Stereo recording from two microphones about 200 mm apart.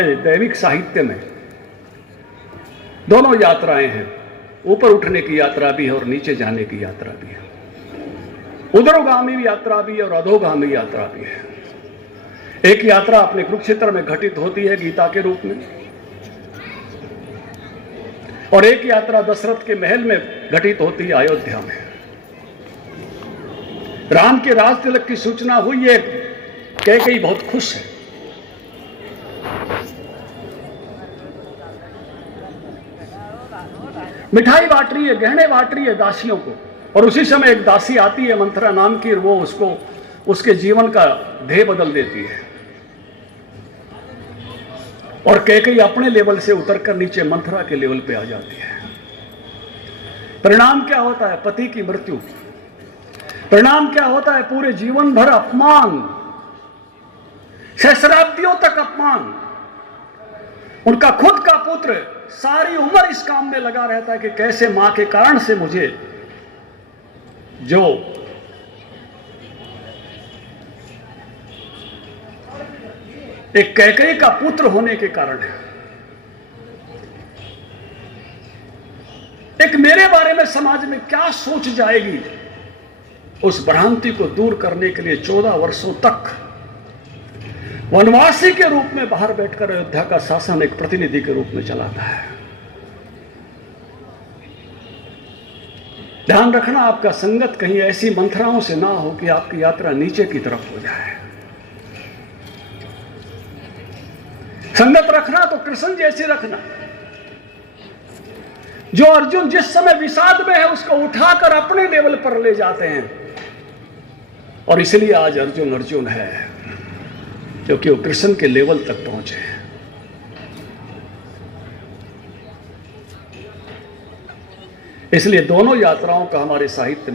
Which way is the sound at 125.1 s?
55° right (ahead or behind).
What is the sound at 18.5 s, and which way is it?
A man's voice, 50° right (ahead or behind).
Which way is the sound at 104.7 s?
50° right (ahead or behind).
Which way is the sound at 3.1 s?
50° right (ahead or behind).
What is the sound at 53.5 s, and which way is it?
A man's voice, 50° right (ahead or behind).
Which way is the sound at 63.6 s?
45° right (ahead or behind).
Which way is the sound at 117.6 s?
55° right (ahead or behind).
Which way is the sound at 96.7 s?
55° right (ahead or behind).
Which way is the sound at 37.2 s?
55° right (ahead or behind).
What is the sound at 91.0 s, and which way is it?
Speech, 50° right (ahead or behind).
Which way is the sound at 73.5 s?
55° right (ahead or behind).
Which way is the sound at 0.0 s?
50° right (ahead or behind).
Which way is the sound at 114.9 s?
55° right (ahead or behind).